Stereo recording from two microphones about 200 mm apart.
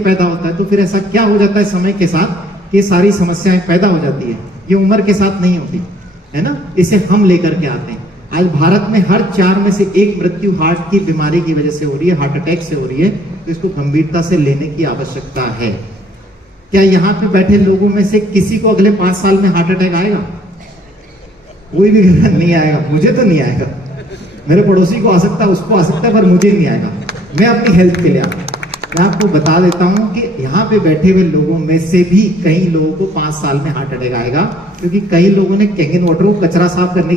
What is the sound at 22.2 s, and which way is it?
A man's voice, 45° right (ahead or behind).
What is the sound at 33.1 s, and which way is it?
A man's voice, 50° right (ahead or behind).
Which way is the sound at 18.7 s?
45° right (ahead or behind).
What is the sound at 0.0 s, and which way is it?
A man's voice, 50° right (ahead or behind).